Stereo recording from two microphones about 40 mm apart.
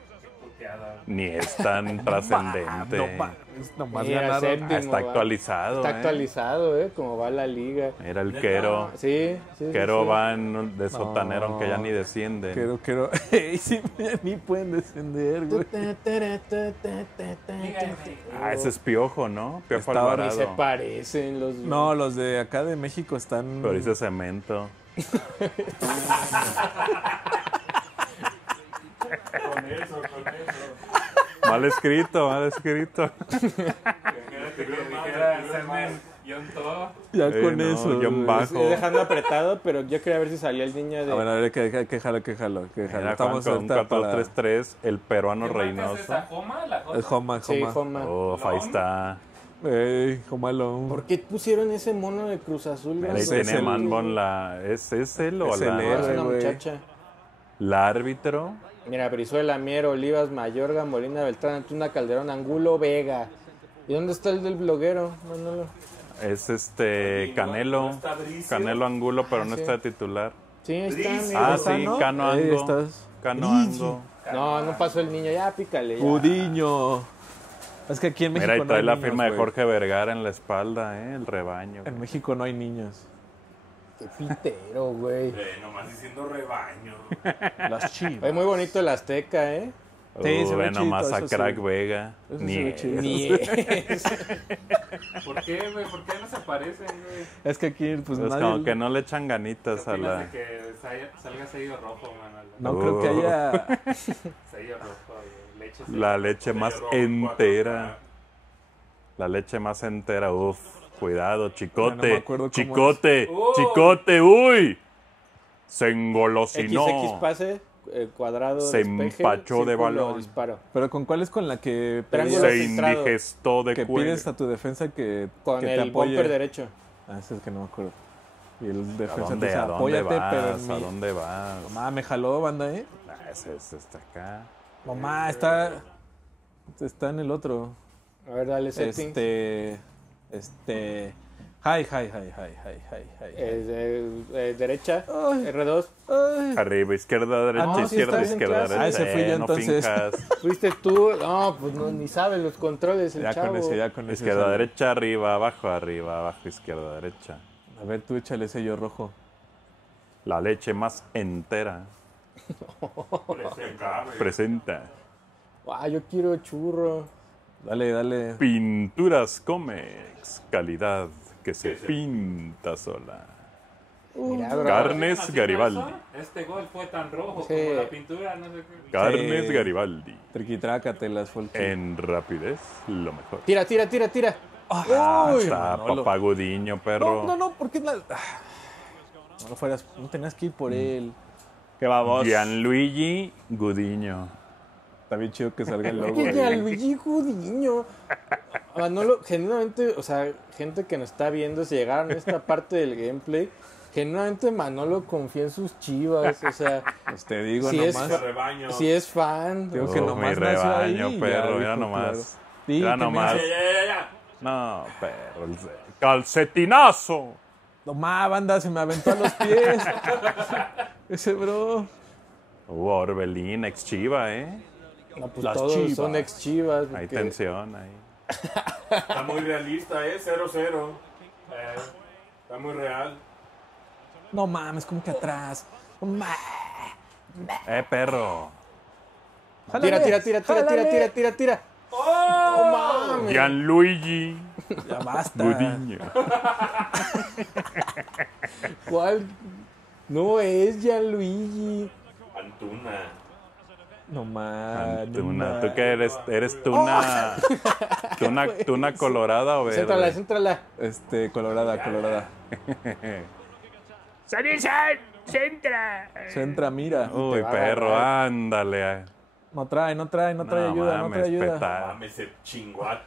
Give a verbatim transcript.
Ni es tan trascendente. No mames, nomás ganaron. Séptimo, está actualizado. Está eh. actualizado, ¿eh? Como va la liga. Era el Quero. Sí, sí. Quero sí, va en de sotanero, no, aunque ya ni descienden. Quero, Quero. Sí, ya ni pueden descender, güey. Ah, ese es Piojo, ¿no? Piojo Alvarado. Ni se parecen los. No, los de acá de México están. Pero dice Cemento. Con eso, con eso. Mal escrito, mal escrito. Ya con no, eso. Guión bajo. Estoy dejando apretado, pero yo quería ver si salía el niño de. A ver, a ver, que, que jalo, que jalo. Que jalo. Estamos con un cuatro tres tres, el peruano Reynoso. ¿Es esa Joma? ¿La Joma? Es Joma, Joma. Sí, Joma. Oh, ahí está. Ey, Jomalo. ¿Por qué pusieron ese mono de Cruz Azul? Ahí tiene Manbon la. ¿Es, es él o es la? Es una muchacha. La árbitro. Mira, Brizuela, Mier, Olivas, Mayorga, Molina, Beltrán, Antuna, Calderón, Angulo, Vega. ¿Y dónde está el del bloguero? No, no, no. Es este Canelo. Canelo Angulo, pero ah, no sí. está de titular. Sí, está. Mira, ah, sí, ¿no? Cano Ango. Cano Ango. No, no pasó el niño. Ya, pícale. Ya. Udiño. Es que aquí en México. Mira, y trae no hay la niños, firma wey. de Jorge Vergara en la espalda, ¿eh? El rebaño. En wey. México no hay niños. Qué pitero, güey. Eh, nomás diciendo rebaño. Las Chivas. Es muy bonito el Azteca, ¿eh? Sí, uh, se ve nomás a Crack sí. Vega. Eso ni es. Ni es. ¿Por qué, güey? ¿Por qué no se parecen, güey? Es que aquí, pues, pues nadie... como que no le echan ganitas a la... De que salga sello rojo, man. No uh. creo que haya... sello rojo, güey. Leche, sello la leche más rojo, entera. Cuatro, la leche más entera, uff. Cuidado, Chicote, no Chicote, uh. Chicote, uy. Se engolosinó. X X pase, eh, cuadrado, se despeje, empachó de balón. Disparo. Pero ¿con cuál es con la que se indigestó de que cuello? Pides a tu defensa que, con que el te apoye. Bumper derecho. Ah, ese es que no me acuerdo. Y el defensa te dice, apóyate, vas, pero ¿a mi... dónde vas? Mamá, me jaló, banda, ¿eh? Ah, ese, ese está acá. Mamá, está... Está en el otro. A ver, dale settings. Este... Este... Hi, hi, hi, hi, hi, hi, hi. Eh, eh, derecha, ay, erre dos. Ay. Arriba, izquierda, derecha, ah, no, izquierda, sí izquierda, derecha. Ah, ese fui yo eh, entonces. No ¿fuiste tú? No, pues no, ni sabes los controles el ya chavo. Con ese, ya con ese izquierda, ese derecha, arriba, abajo, arriba, abajo, izquierda, derecha. A ver, tú échale sello rojo. La leche más entera. Presenta. Presenta. Ah, yo quiero churro. Dale, dale. Pinturas Comex. Calidad que se pinta sola. Uh, Mira, Carnes Garibaldi. Este gol fue tan rojo sí. como la pintura. No sé qué. Carnes sí. Garibaldi. Triquitrácatelas, Folky. En rapidez, lo mejor. Tira, tira, tira, tira. Ah, Uy, está Manolo. Papá Gudiño, perro. No, no, no, ¿por qué la... no, no fueras, no tenías que ir por él. Qué baboso. Gianluigi Gudiño. Está bien chido que salga el logo. ¿Qué Gianluigi Gudiño? Manolo, genuinamente, o sea, gente que nos está viendo, si llegaron a esta parte del gameplay, genuinamente Manolo confía en sus Chivas, o sea, pues te digo si nomás. Es rebaño. Si es fan. Digo oh, que nomás mi rebaño, ahí, perro, ya, ya nomás. Claro. Sí, ya nomás. Ya, ya, ya. No, perro, el calcetinazo. Nomás, banda, se me aventó a los pies. Ese bro. Uh, Orbelín, ex Chiva, ¿eh? No, pues las todos Chivas. Son ex Chivas. Porque... hay tensión ahí. Está muy realista, ¿eh? cero cero. Eh, está muy real. No mames, como que atrás. Eh, perro. Tira, tira, tira, tira, tira, tira, tira, tira. ¡Oh! ¡Oh, mames! Gianluigi. Ya basta. Gudiño. ¿Cuál? No es Gianluigi. Antuna. No más. Tuna, tú que eres, eres tuna, oh. tuna, tuna colorada o verde. Céntrala, céntrala. Este, colorada, colorada. ¡Sanizan! ¡Centra! Centra, mira. Uy, perro, ándale. No trae, no trae, no trae no, ayuda, mames, no trae ayuda. No mames, se chingó a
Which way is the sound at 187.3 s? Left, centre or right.
Centre.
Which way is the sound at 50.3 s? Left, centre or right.
Centre.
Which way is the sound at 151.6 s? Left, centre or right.
Centre.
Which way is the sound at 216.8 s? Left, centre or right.
Right.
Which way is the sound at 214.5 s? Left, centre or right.
Right.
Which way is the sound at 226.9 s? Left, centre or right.
Centre.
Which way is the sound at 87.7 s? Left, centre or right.
Centre.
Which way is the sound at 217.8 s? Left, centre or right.
Centre.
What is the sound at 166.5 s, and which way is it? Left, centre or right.
A man's voice, centre.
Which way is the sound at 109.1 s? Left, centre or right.
Centre.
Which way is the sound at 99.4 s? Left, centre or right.
Centre.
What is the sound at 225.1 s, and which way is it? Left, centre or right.
A man's voice, centre.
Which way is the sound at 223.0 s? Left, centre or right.
Centre.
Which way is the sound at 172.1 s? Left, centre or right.
Centre.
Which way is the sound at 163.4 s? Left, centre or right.
Right.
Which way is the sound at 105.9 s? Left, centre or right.
Centre.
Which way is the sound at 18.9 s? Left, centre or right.
Centre.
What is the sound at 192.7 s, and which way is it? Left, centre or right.
Speech, right.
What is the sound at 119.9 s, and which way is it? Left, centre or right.
Speech, centre.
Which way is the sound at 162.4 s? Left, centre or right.
Centre.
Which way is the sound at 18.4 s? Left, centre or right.
Right.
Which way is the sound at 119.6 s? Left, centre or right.
Centre.